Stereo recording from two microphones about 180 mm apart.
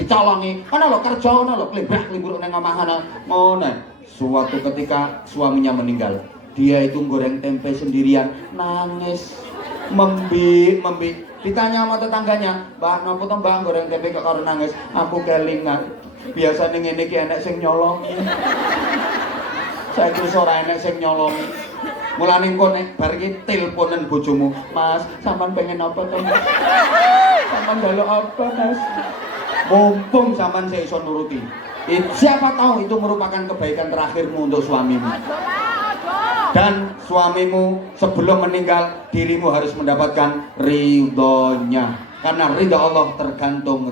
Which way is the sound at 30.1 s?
35° left (ahead or behind).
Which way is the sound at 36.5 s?
35° left (ahead or behind).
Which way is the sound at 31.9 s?
35° left (ahead or behind).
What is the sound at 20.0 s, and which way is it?
Speech, 35° left (ahead or behind).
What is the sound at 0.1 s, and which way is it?
Speech, 35° left (ahead or behind).